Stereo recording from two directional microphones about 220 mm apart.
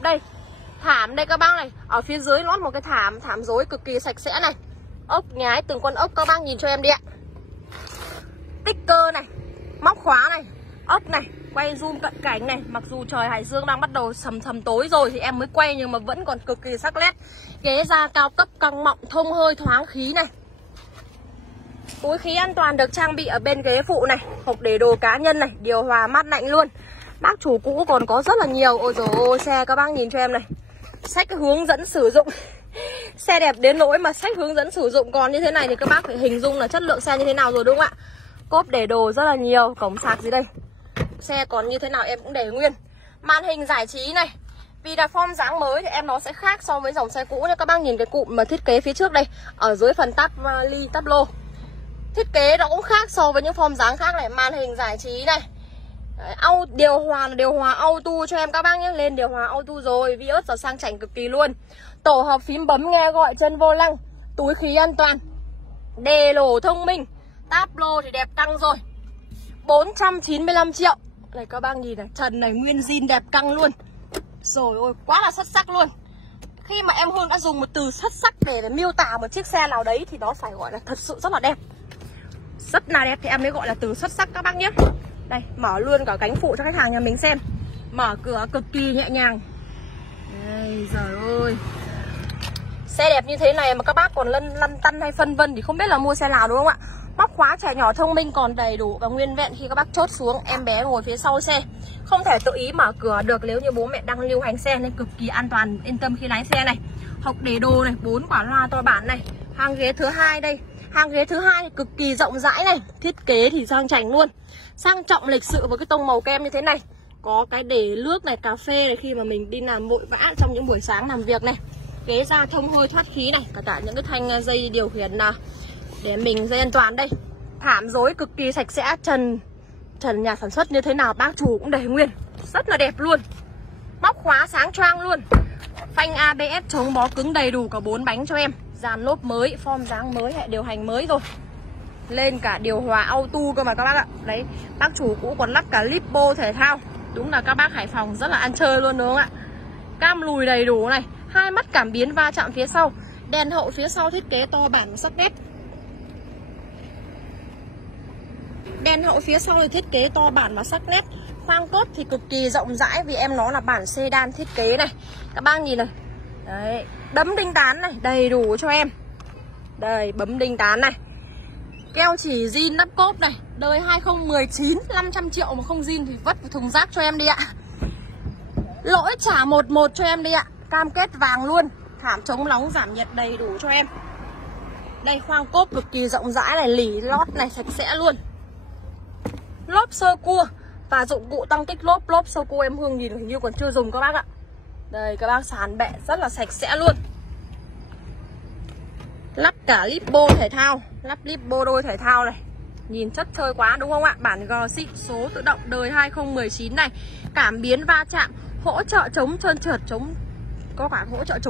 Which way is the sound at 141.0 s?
Centre (ahead or behind).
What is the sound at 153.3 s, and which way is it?
A woman's voice, 20° right (ahead or behind).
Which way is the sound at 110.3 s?
10° right (ahead or behind).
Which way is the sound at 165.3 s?
Centre (ahead or behind).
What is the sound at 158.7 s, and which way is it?
Speech, 45° right (ahead or behind).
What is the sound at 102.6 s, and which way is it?
Speech, centre (ahead or behind).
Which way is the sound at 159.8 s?
30° right (ahead or behind).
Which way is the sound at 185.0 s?
30° right (ahead or behind).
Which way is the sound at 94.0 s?
5° right (ahead or behind).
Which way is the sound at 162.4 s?
15° right (ahead or behind).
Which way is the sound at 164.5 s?
10° right (ahead or behind).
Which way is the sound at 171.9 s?
10° right (ahead or behind).